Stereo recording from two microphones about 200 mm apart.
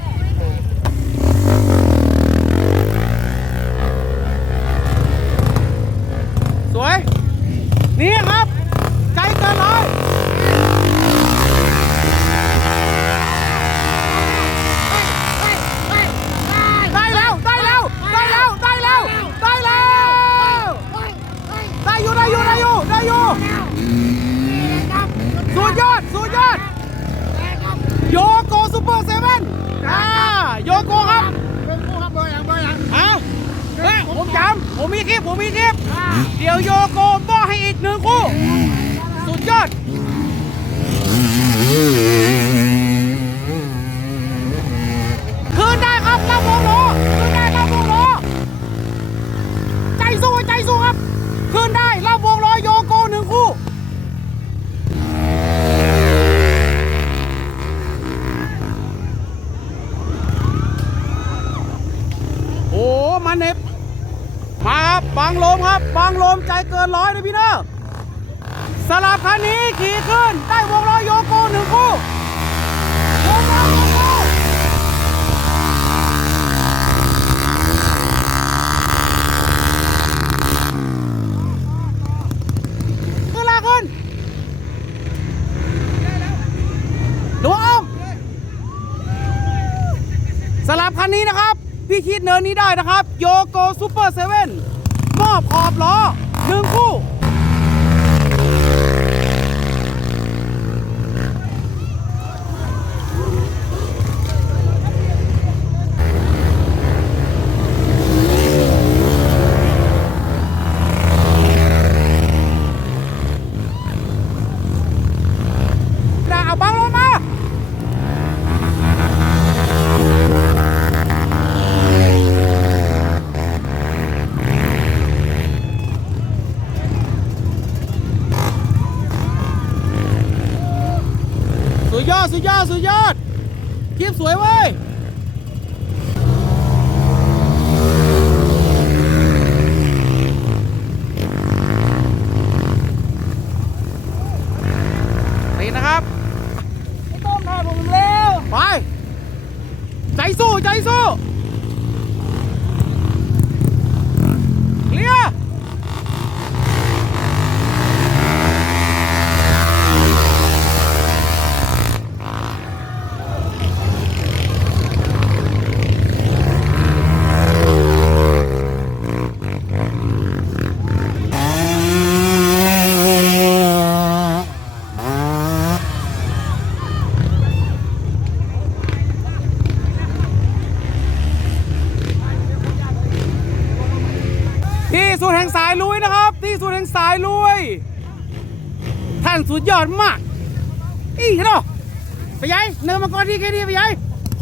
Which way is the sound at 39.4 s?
5° left (ahead or behind).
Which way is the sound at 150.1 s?
10° left (ahead or behind).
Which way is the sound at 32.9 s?
35° right (ahead or behind).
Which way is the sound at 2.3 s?
5° right (ahead or behind).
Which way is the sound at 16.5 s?
20° left (ahead or behind).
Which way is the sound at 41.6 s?
20° left (ahead or behind).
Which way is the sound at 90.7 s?
10° left (ahead or behind).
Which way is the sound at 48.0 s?
10° left (ahead or behind).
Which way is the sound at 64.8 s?
5° left (ahead or behind).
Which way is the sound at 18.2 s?
10° left (ahead or behind).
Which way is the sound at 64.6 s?
5° left (ahead or behind).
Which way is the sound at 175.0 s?
Centre (ahead or behind).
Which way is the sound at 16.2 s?
Centre (ahead or behind).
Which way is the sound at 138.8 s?
60° right (ahead or behind).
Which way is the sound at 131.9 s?
20° left (ahead or behind).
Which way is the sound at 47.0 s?
5° right (ahead or behind).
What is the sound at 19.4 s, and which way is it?
Vehicle, 10° left (ahead or behind).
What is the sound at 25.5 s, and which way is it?
Speech, 10° left (ahead or behind).